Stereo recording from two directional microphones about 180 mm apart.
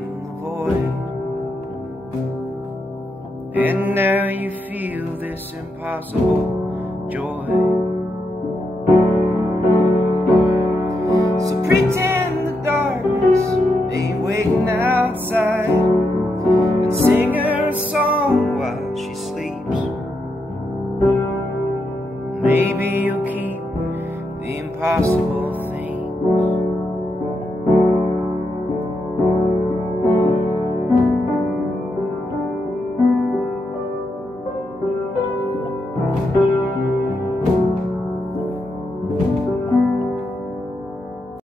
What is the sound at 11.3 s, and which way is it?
Music, 15° right (ahead or behind).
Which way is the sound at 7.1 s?
10° right (ahead or behind).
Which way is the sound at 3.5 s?
10° right (ahead or behind).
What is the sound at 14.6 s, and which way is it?
Music, 10° right (ahead or behind).